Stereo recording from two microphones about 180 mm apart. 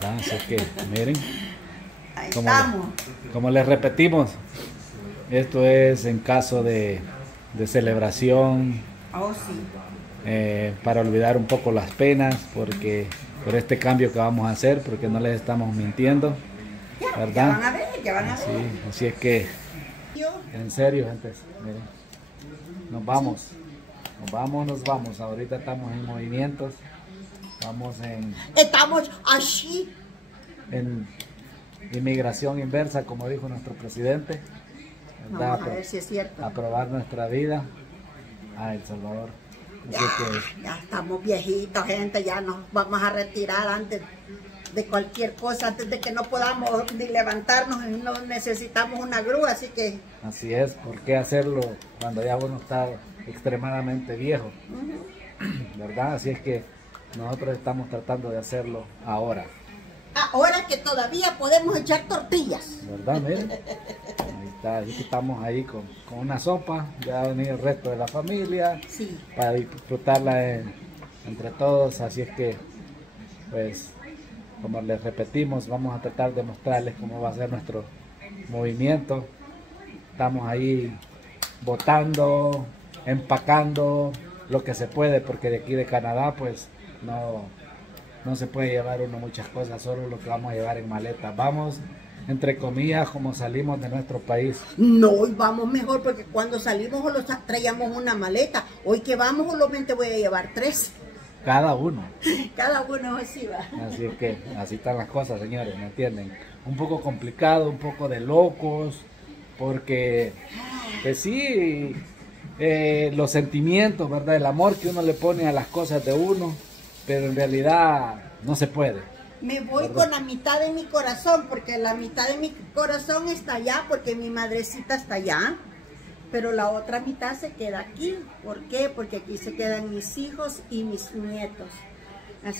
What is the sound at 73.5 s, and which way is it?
Speech, 10° right (ahead or behind).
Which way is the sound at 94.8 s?
25° left (ahead or behind).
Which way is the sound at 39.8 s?
15° left (ahead or behind).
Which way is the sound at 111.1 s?
10° right (ahead or behind).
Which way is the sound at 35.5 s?
20° left (ahead or behind).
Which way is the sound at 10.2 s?
Centre (ahead or behind).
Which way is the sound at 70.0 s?
15° right (ahead or behind).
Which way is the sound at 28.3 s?
25° left (ahead or behind).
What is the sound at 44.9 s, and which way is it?
A woman's voice, 15° left (ahead or behind).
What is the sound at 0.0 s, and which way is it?
Speech, centre (ahead or behind).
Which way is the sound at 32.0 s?
10° right (ahead or behind).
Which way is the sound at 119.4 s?
40° left (ahead or behind).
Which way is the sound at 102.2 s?
20° left (ahead or behind).